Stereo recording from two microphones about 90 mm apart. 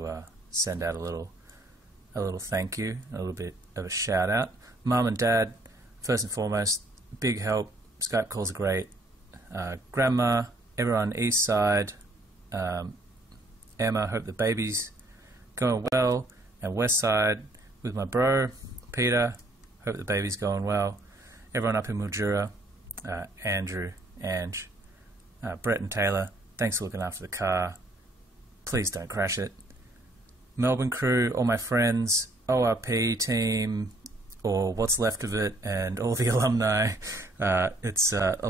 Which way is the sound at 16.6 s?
25° right (ahead or behind).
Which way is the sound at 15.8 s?
40° right (ahead or behind).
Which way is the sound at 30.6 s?
25° right (ahead or behind).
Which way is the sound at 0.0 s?
35° right (ahead or behind).